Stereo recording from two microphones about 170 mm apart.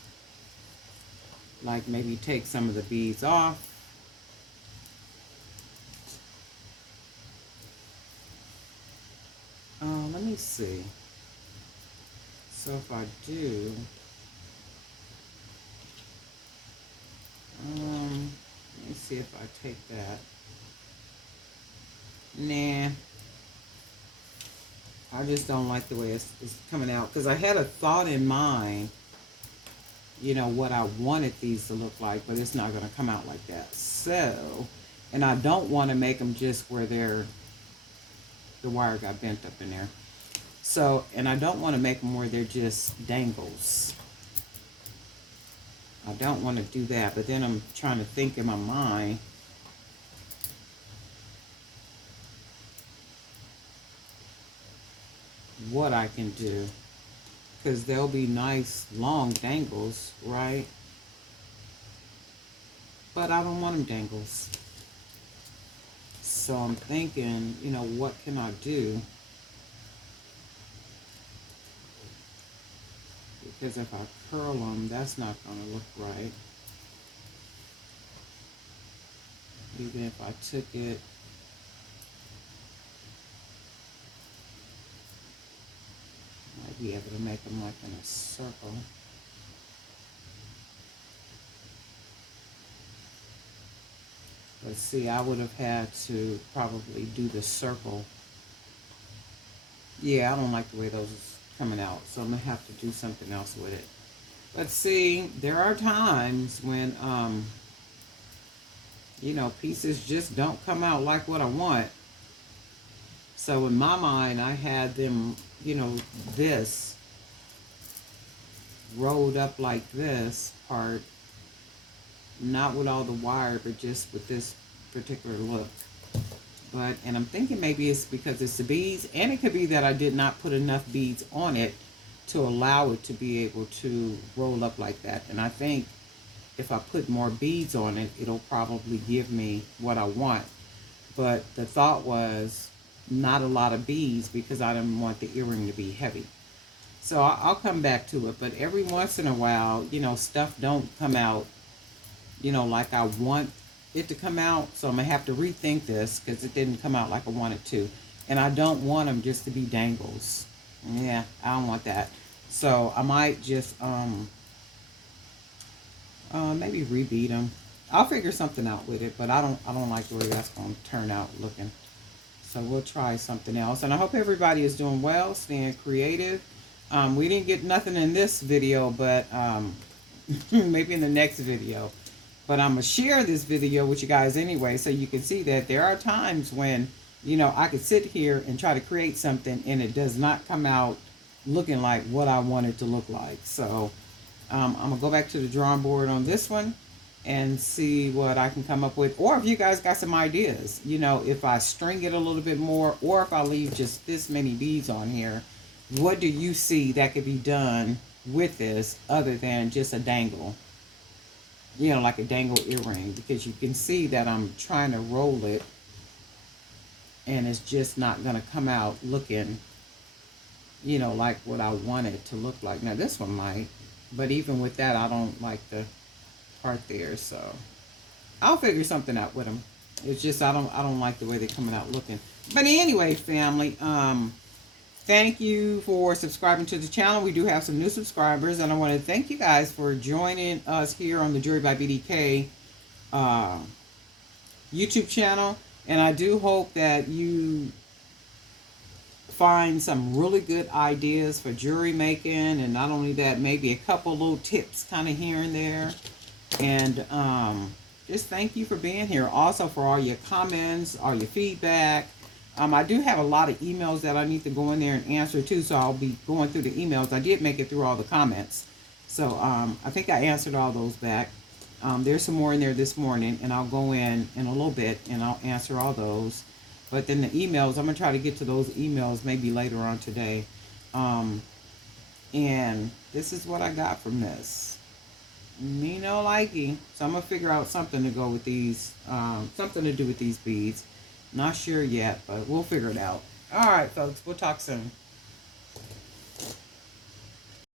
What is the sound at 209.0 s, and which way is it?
Speech, 35° right (ahead or behind).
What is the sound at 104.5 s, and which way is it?
Speech, 35° right (ahead or behind).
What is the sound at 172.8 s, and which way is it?
Speech, 40° right (ahead or behind).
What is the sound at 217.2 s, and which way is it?
Speech, 40° right (ahead or behind).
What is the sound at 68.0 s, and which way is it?
Speech, 35° right (ahead or behind).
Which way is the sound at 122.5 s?
40° right (ahead or behind).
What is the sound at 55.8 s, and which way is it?
Speech, 40° right (ahead or behind).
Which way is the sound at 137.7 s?
45° right (ahead or behind).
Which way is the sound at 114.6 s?
40° right (ahead or behind).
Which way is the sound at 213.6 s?
40° right (ahead or behind).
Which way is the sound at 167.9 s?
40° right (ahead or behind).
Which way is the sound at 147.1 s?
40° right (ahead or behind).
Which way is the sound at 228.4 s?
45° right (ahead or behind).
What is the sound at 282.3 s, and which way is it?
Speech, 40° right (ahead or behind).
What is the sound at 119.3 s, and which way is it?
Speech, 40° right (ahead or behind).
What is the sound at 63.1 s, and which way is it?
Speech, 35° right (ahead or behind).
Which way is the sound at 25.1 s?
40° right (ahead or behind).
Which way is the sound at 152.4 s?
40° right (ahead or behind).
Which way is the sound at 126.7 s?
45° right (ahead or behind).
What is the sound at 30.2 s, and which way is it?
Speech, 40° right (ahead or behind).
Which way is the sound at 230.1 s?
40° right (ahead or behind).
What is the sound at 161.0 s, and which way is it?
Speech, 35° right (ahead or behind).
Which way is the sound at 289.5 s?
30° right (ahead or behind).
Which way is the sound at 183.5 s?
35° right (ahead or behind).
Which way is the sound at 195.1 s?
40° right (ahead or behind).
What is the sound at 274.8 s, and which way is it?
Speech, 35° right (ahead or behind).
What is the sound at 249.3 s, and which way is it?
Speech, 35° right (ahead or behind).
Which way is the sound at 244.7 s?
35° right (ahead or behind).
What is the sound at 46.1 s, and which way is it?
Speech, 40° right (ahead or behind).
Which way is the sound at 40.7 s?
40° right (ahead or behind).